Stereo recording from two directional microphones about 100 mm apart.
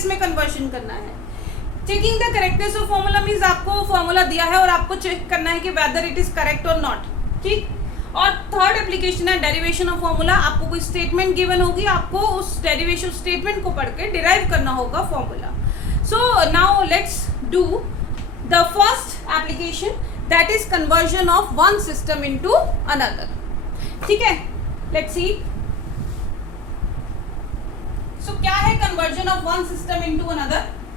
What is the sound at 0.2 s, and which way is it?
A woman's voice, 25° right (ahead or behind).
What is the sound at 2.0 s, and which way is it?
A woman's voice, 5° right (ahead or behind).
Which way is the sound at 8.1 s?
Centre (ahead or behind).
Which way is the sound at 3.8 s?
30° right (ahead or behind).